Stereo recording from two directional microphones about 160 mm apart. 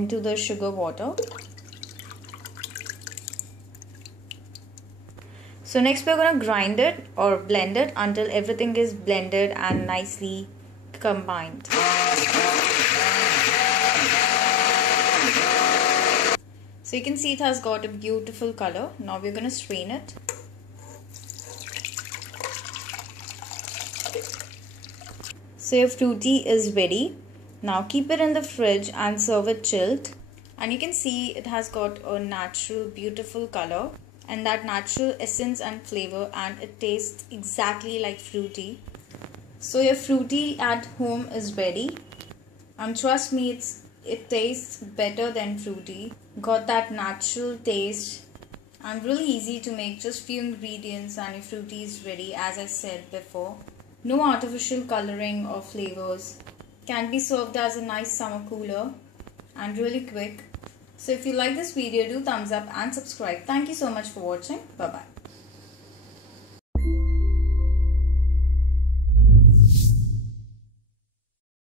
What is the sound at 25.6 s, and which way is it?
A woman's voice, 5° left (ahead or behind).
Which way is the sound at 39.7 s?
5° left (ahead or behind).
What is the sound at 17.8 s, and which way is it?
Speech, 45° left (ahead or behind).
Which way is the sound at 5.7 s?
5° left (ahead or behind).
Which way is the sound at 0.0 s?
5° left (ahead or behind).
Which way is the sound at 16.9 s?
Centre (ahead or behind).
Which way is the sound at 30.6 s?
5° right (ahead or behind).